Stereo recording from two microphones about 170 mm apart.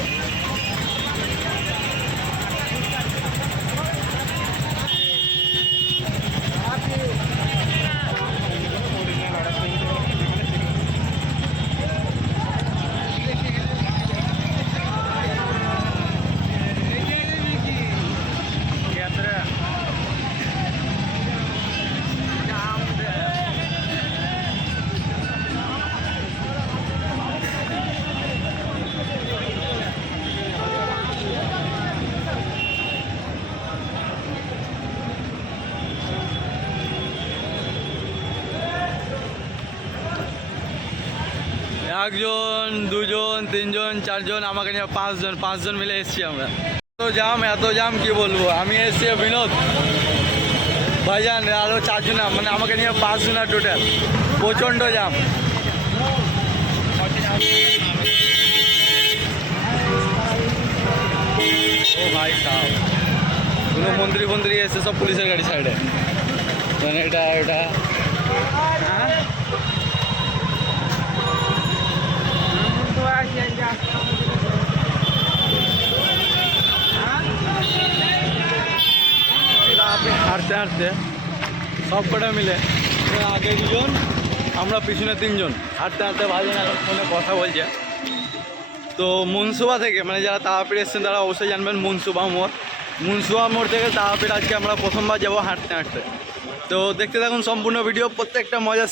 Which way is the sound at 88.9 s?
5° right (ahead or behind).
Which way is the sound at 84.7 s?
10° right (ahead or behind).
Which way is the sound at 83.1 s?
35° right (ahead or behind).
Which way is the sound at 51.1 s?
25° left (ahead or behind).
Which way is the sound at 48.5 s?
25° left (ahead or behind).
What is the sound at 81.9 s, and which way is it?
Speech, 15° right (ahead or behind).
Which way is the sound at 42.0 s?
5° left (ahead or behind).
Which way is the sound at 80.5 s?
10° right (ahead or behind).